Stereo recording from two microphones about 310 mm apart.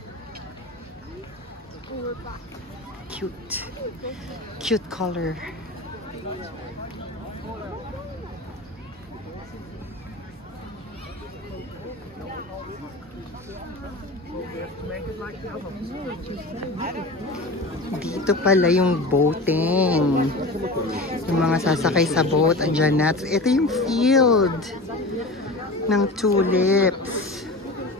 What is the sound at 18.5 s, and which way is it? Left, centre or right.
Speech, centre.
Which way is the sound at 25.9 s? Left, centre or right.
Centre.